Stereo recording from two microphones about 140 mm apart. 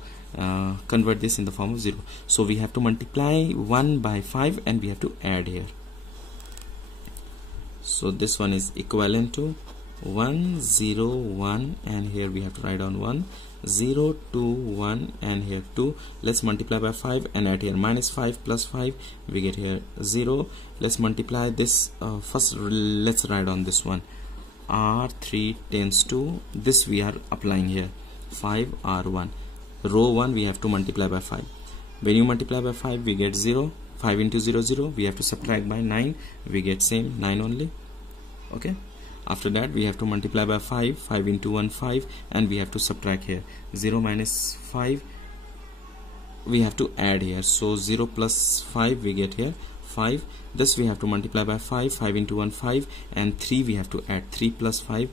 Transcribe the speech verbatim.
uh, convert this in the form of zero. So we have to multiply one by five and we have to add here. So this one is equivalent to one zero one, and here we have to write down one zero two one, and here two. Let's multiply by five and add here minus five plus five, we get here zero. Let's multiply this uh, first. Let's write on this one R three tends to this, we are applying here five R one, row one we have to multiply by five. When you multiply by five we get zero. Five into zero zero, we have to subtract by nine, we get same nine only. Okay, after that we have to multiply by five. Five into one five, and we have to subtract here zero minus five, we have to add here. So zero plus five, we get here five. This we have to multiply by five. Five into one five, and three we have to add. Three plus five,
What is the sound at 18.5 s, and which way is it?
Speech, 40° left (ahead or behind).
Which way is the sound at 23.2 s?
45° left (ahead or behind).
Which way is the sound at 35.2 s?
85° left.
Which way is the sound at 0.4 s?
55° left (ahead or behind).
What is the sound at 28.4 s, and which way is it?
Speech, 40° left (ahead or behind).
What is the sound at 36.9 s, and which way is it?
Speech, 50° left (ahead or behind).